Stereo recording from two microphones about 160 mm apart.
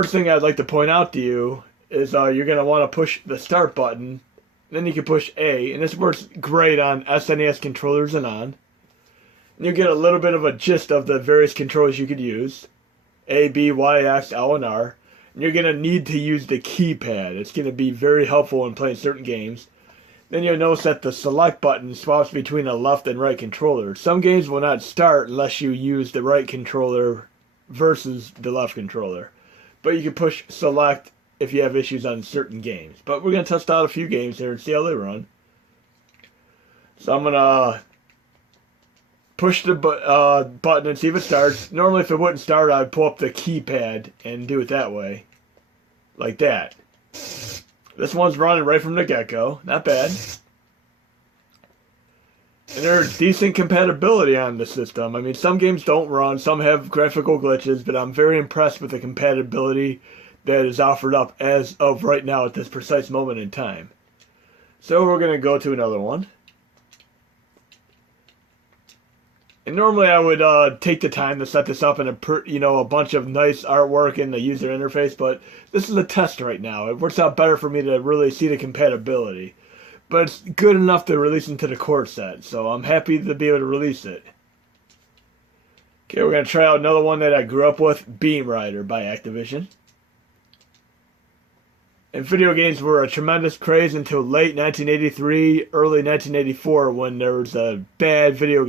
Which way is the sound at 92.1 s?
35° right (ahead or behind).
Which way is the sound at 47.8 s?
40° right (ahead or behind).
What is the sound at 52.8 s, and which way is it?
Speech, 40° right (ahead or behind).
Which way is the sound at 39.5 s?
40° right (ahead or behind).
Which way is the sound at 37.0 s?
40° right (ahead or behind).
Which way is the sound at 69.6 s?
40° right (ahead or behind).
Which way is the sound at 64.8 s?
35° right (ahead or behind).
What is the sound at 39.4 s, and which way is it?
Speech, 40° right (ahead or behind).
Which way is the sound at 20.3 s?
40° right (ahead or behind).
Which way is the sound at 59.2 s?
40° right (ahead or behind).